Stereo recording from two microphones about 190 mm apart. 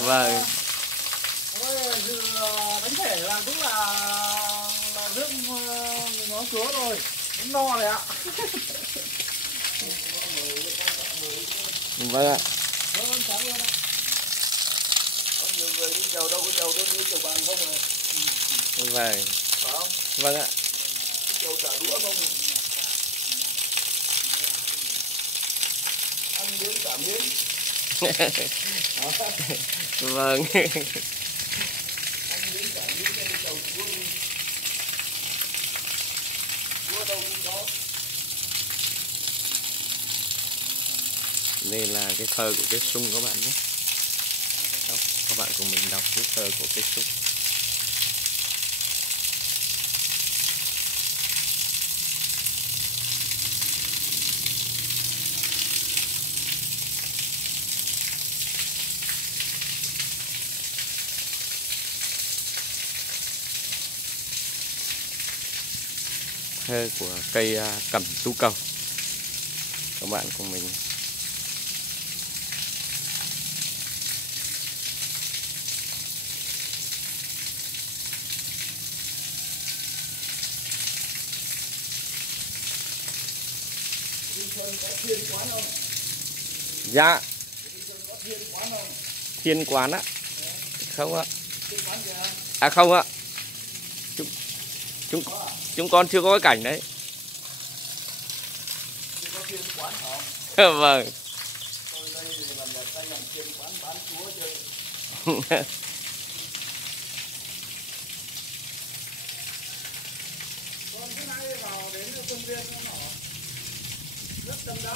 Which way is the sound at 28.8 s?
45° right (ahead or behind).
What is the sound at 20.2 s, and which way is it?
Frying, centre (ahead or behind).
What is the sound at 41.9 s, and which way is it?
Speech, 5° left (ahead or behind).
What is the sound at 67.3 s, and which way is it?
Speech, centre (ahead or behind).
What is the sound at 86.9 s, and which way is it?
Speech, 15° right (ahead or behind).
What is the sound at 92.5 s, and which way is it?
Speech, 5° left (ahead or behind).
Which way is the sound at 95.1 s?
10° left (ahead or behind).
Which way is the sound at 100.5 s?
Centre (ahead or behind).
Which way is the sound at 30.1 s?
5° left (ahead or behind).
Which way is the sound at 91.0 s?
5° right (ahead or behind).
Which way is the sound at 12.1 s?
25° right (ahead or behind).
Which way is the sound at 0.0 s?
10° right (ahead or behind).